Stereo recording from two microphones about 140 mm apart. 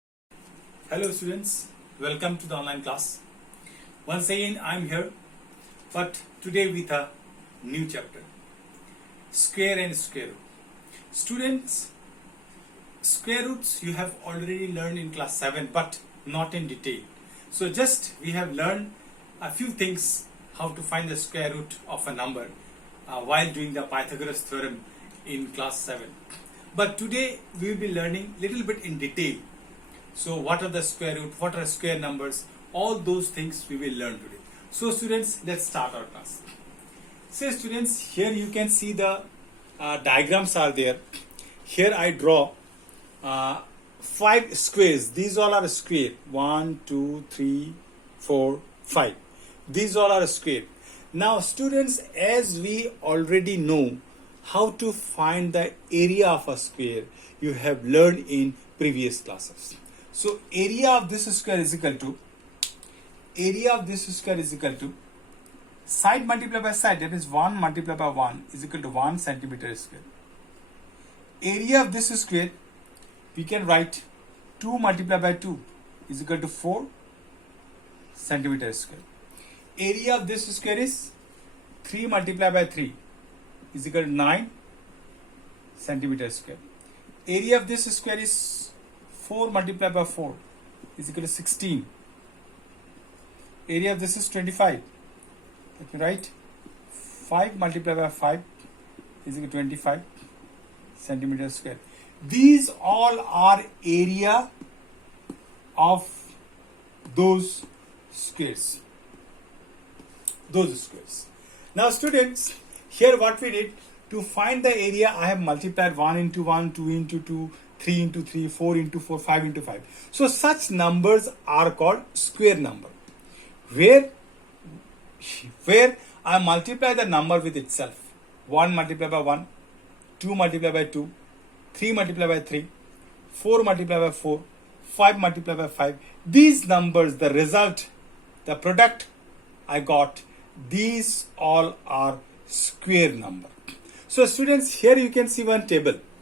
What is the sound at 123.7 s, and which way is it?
Speech, 55° right (ahead or behind).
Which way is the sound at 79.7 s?
90° right.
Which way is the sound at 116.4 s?
20° right (ahead or behind).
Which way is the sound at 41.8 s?
65° right (ahead or behind).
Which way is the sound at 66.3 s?
35° right (ahead or behind).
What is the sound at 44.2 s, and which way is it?
Speech, 55° right (ahead or behind).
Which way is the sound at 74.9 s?
25° right (ahead or behind).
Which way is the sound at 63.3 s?
90° right.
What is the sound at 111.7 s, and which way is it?
Speech, 75° right (ahead or behind).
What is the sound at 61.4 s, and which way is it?
A man's voice, 40° right (ahead or behind).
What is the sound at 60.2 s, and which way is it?
Speech, 80° right.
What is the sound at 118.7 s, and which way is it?
Speech, 50° right (ahead or behind).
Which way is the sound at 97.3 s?
55° right (ahead or behind).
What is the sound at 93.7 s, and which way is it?
Speech, 55° right (ahead or behind).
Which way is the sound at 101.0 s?
45° right (ahead or behind).